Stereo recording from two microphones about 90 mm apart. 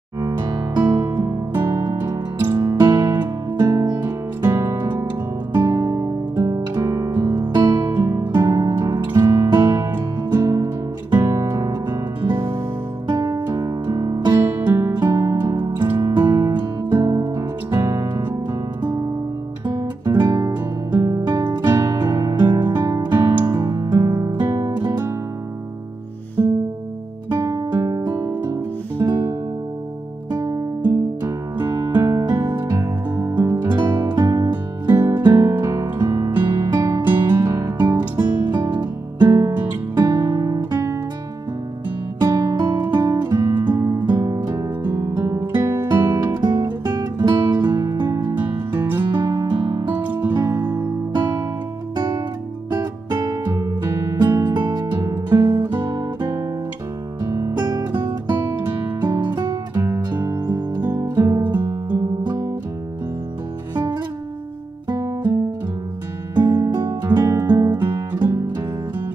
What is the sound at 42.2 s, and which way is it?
Music, 35° right (ahead or behind).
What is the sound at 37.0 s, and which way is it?
Guitar, 25° right (ahead or behind).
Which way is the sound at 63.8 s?
50° right (ahead or behind).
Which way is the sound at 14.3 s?
30° right (ahead or behind).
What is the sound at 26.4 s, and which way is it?
Music, 40° right (ahead or behind).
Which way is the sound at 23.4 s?
45° right (ahead or behind).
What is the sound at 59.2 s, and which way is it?
Music, 50° right (ahead or behind).